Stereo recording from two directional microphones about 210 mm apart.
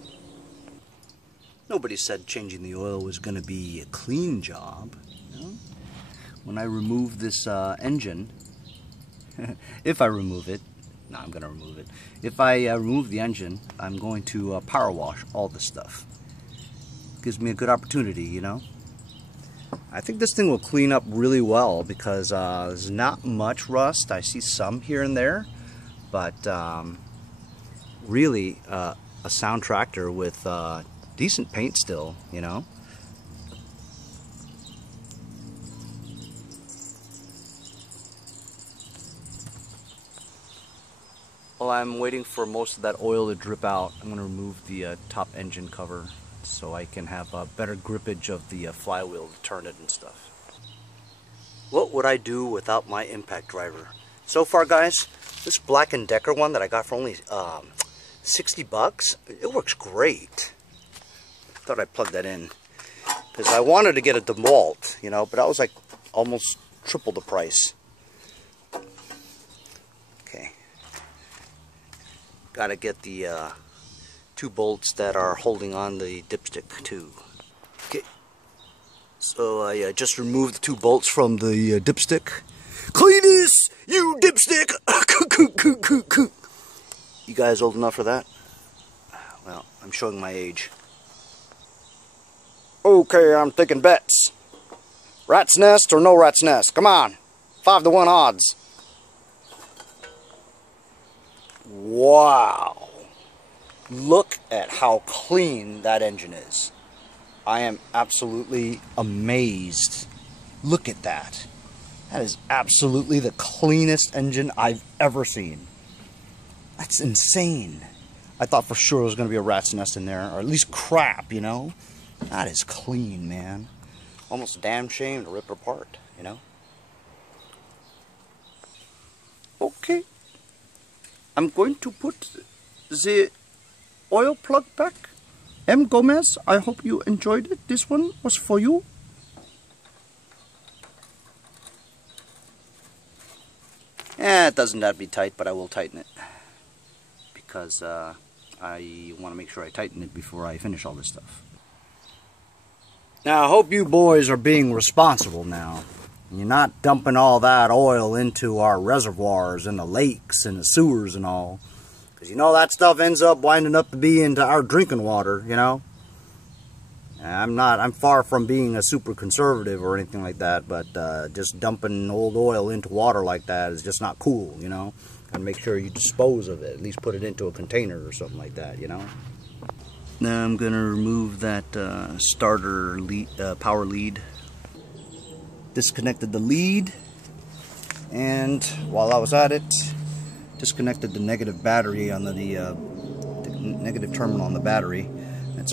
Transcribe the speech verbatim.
Nobody said changing the oil was going to be a clean job. You know? When I remove this uh, engine, if I remove it, no, I'm going to remove it. If I uh, remove the engine, I'm going to uh, power wash all this stuff. Gives me a good opportunity, you know. I think this thing will clean up really well because uh, there's not much rust. I see some here and there, but um, really uh, a sound tractor with uh, decent paint still, you know. While I'm waiting for most of that oil to drip out, I'm going to remove the uh, top engine cover so I can have a better grippage of the uh, flywheel to turn it and stuff. What would I do without my impact driver? So far, guys, this Black and Decker one that I got for only um, sixty bucks, it works great. Thought I'd plug that in because I wanted to get a DeWalt, you know, but that was like almost triple the price. Okay, gotta get the uh, two bolts that are holding on the dipstick too. Okay, so I uh, just removed the two bolts from the uh, dipstick. Cletus, you dipstick! You guys old enough for that? Well, I'm showing my age. Okay, I'm taking bets. Rat's nest or no rat's nest? Come on. Five to one odds. Wow. Look at how clean that engine is. I am absolutely amazed. Look at that. That is absolutely the cleanest engine I've ever seen. That's insane. I thought for sure there was going to be a rat's nest in there, or at least crap, you know? That is clean, man. Almost a damn shame to rip it apart, you know? Okay. I'm going to put the oil plug back. M. Gomez, I hope you enjoyed it. This one was for you. Eh, it doesn't have to be tight, but I will tighten it. Because uh, I want to make sure I tighten it before I finish all this stuff. Now, I hope you boys are being responsible now. You're not dumping all that oil into our reservoirs and the lakes and the sewers and all. Because you know that stuff ends up winding up to be into our drinking water, you know. I'm not, I'm far from being a super conservative or anything like that, but uh, just dumping old oil into water like that is just not cool, you know. And make sure you dispose of it, at least put it into a container or something like that, you know. Now I'm going to remove that uh, starter lead, uh, power lead. Disconnected the lead, and while I was at it, disconnected the negative battery on the, the, uh, the negative terminal on the battery.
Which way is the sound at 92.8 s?
5° left (ahead or behind).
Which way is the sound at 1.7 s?
Centre (ahead or behind).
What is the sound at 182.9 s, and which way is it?
Speech, 10° left (ahead or behind).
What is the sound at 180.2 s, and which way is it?
Speech, 5° left (ahead or behind).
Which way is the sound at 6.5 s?
5° left (ahead or behind).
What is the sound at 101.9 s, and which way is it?
Speech, 10° left (ahead or behind).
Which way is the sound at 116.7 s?
10° left (ahead or behind).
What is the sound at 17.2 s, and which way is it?
Speech, 10° left (ahead or behind).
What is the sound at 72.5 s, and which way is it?
Speech, 5° left (ahead or behind).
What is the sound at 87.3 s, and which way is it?
Speech, 10° right (ahead or behind).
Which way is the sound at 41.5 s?
5° left (ahead or behind).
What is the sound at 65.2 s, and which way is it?
Speech, 15° left (ahead or behind).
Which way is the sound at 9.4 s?
5° left (ahead or behind).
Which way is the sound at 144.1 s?
5° right (ahead or behind).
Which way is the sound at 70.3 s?
15° left (ahead or behind).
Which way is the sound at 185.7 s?
10° left (ahead or behind).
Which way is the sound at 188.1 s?
15° left (ahead or behind).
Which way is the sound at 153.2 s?
5° left (ahead or behind).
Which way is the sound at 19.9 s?
10° left (ahead or behind).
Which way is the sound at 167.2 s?
10° left (ahead or behind).